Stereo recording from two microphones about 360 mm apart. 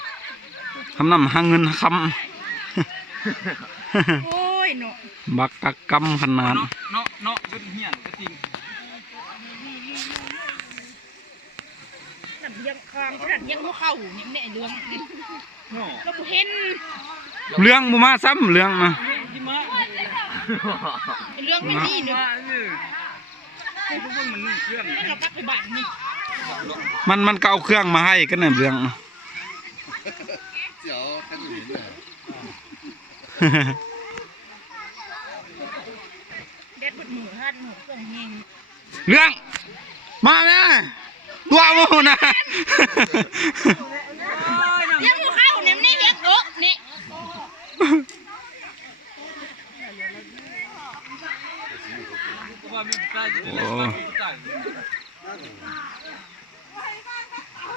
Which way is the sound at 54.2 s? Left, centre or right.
Right.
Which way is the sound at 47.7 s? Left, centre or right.
Centre.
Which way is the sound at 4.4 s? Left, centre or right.
Right.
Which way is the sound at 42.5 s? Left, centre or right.
Centre.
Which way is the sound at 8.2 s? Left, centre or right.
Left.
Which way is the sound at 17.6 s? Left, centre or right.
Centre.